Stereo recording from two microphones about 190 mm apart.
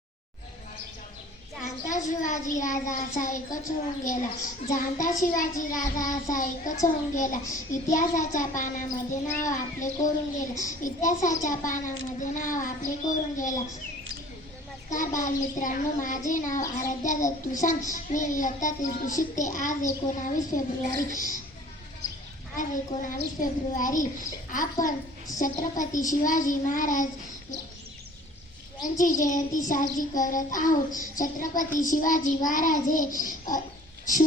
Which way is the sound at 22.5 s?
45° left (ahead or behind).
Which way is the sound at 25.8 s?
45° left (ahead or behind).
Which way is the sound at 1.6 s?
40° left (ahead or behind).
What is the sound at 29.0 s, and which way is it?
Child singing, 45° left (ahead or behind).